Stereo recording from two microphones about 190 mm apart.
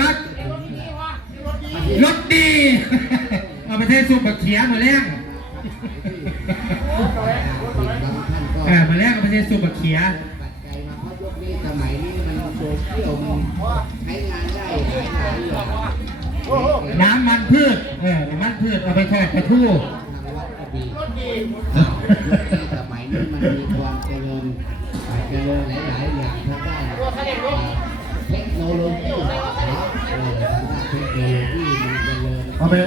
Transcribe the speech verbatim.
รถดีเอาไปเทซุปแบบเขียมาแล้งเออมาแล้งเอาไปเทซุปแบบเขียสมัยนี้มันโซเชียลใช้งานได้น้ำมันพืชเออน้ำมันพืชเอาไปทอดกระทู้สมัยนี้มันมีความเจริญเจริญหลายๆอย่างทั้งด้านเทคโนโลยีเทคโนโลยีมันเจริญ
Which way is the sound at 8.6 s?
55° left (ahead or behind).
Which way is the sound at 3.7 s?
50° left (ahead or behind).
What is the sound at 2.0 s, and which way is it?
Music, 60° left (ahead or behind).